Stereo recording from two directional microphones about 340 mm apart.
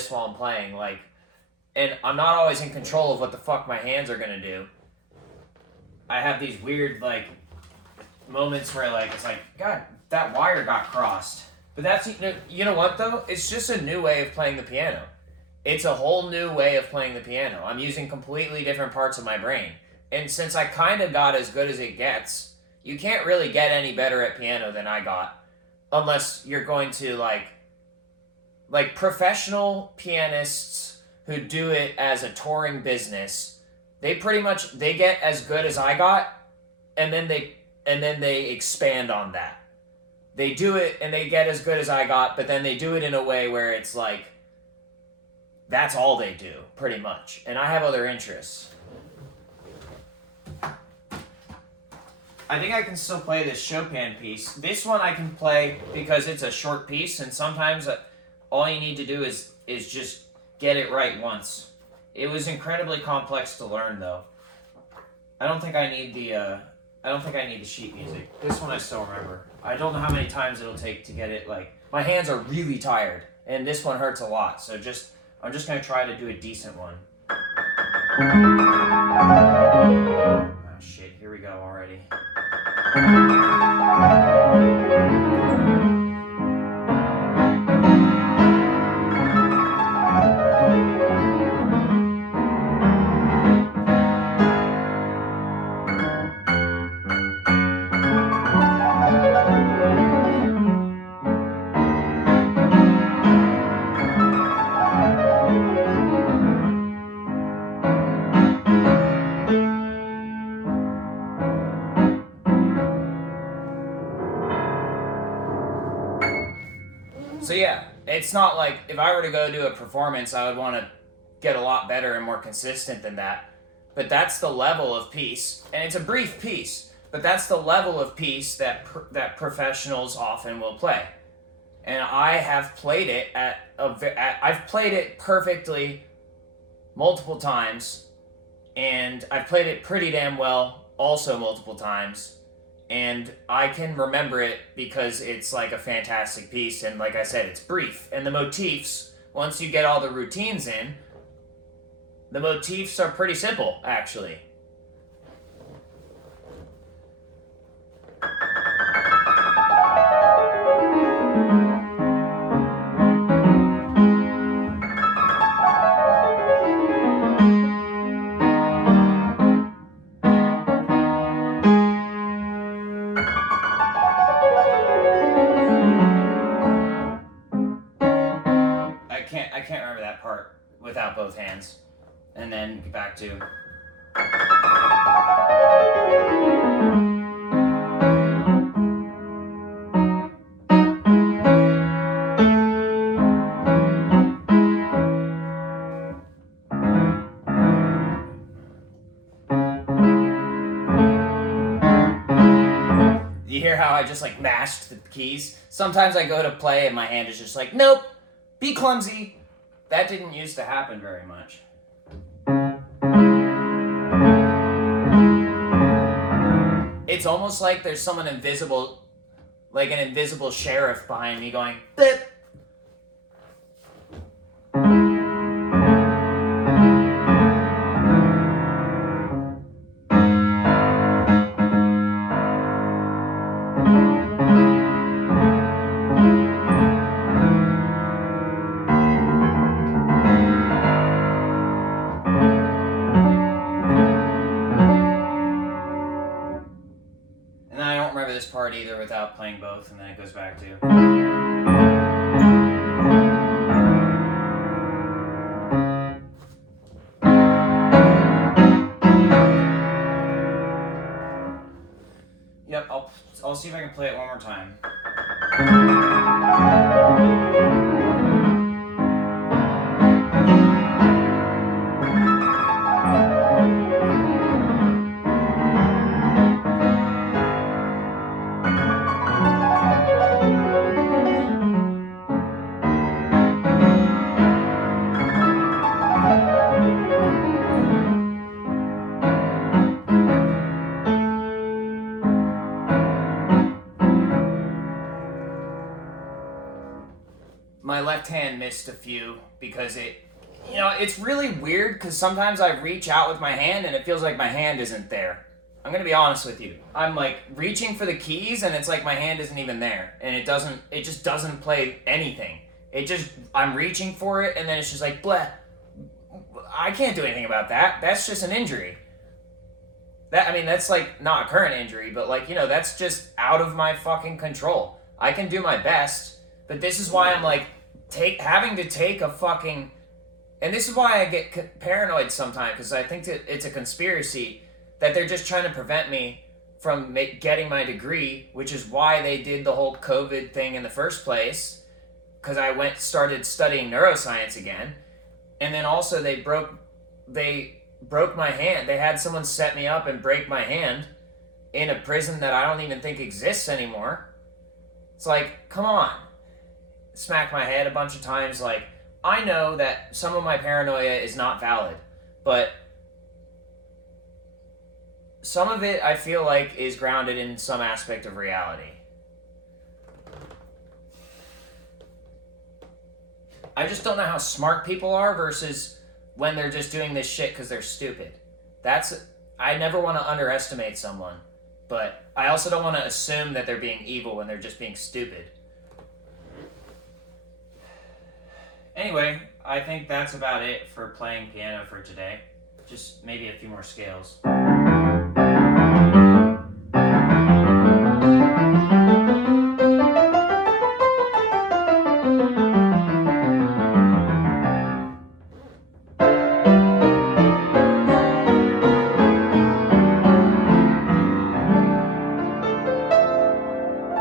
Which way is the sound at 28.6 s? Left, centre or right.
Centre.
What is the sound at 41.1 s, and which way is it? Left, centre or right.
Speech, centre.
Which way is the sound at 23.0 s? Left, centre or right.
Centre.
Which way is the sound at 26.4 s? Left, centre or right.
Centre.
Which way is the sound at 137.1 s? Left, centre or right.
Centre.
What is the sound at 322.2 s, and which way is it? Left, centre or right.
Speech, centre.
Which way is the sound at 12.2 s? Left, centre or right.
Centre.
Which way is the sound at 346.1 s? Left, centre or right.
Centre.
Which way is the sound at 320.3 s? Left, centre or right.
Centre.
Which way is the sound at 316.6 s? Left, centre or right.
Centre.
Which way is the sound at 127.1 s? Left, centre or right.
Centre.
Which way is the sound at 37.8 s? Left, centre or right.
Centre.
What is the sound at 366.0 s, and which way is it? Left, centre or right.
Speech, centre.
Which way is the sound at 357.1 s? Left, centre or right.
Centre.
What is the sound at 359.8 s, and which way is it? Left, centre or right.
Speech, centre.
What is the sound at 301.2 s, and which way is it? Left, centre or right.
Speech, centre.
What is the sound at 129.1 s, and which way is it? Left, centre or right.
Speech, centre.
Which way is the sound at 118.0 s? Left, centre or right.
Centre.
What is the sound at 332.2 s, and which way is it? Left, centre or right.
Speech, centre.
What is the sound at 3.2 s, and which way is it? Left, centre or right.
Speech, centre.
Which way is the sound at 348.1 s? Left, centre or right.
Centre.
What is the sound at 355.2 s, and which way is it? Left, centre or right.
Speech, centre.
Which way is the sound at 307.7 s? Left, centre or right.
Centre.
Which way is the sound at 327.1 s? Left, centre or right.
Centre.